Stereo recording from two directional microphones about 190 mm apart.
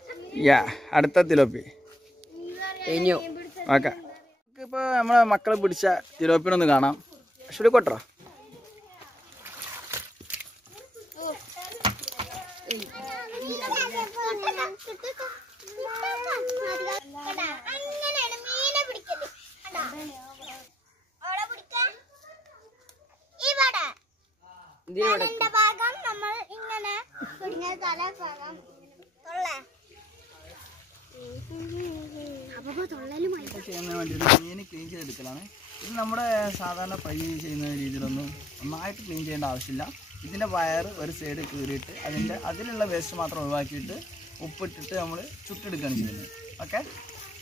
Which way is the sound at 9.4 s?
10° right (ahead or behind).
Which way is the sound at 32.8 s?
65° right (ahead or behind).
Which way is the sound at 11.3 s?
40° left (ahead or behind).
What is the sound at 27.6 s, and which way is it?
A child's voice, 20° right (ahead or behind).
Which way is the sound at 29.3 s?
Centre (ahead or behind).